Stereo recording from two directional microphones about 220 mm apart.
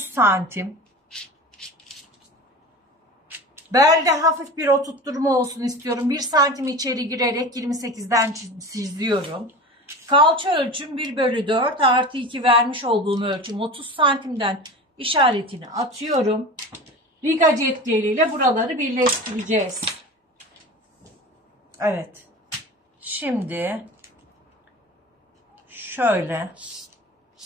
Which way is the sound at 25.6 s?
10° right (ahead or behind).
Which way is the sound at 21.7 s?
15° right (ahead or behind).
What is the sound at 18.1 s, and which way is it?
Speech, 35° right (ahead or behind).